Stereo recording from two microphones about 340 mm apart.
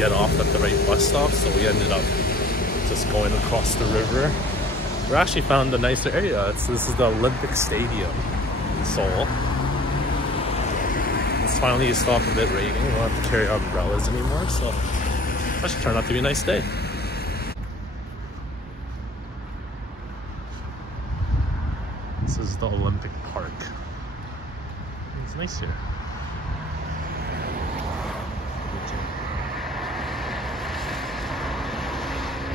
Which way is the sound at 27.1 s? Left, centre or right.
Right.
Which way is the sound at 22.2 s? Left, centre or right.
Centre.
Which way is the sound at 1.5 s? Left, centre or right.
Left.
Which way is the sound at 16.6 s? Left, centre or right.
Left.